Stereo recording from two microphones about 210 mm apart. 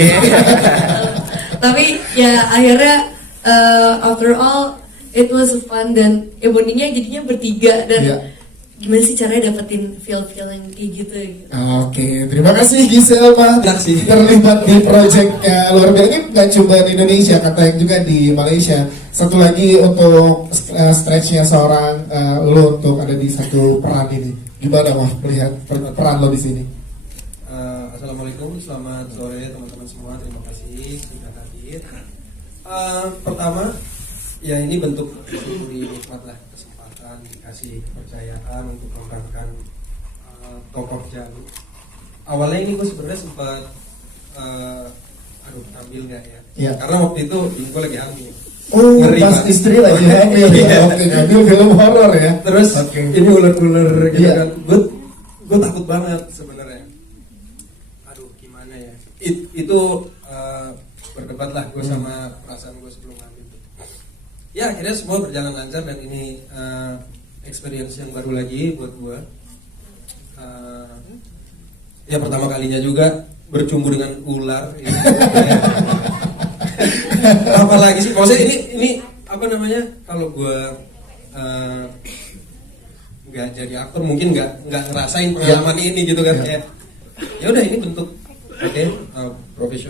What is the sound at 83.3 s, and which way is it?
A man's voice, 55° left (ahead or behind).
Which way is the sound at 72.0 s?
55° left (ahead or behind).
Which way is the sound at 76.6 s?
55° left (ahead or behind).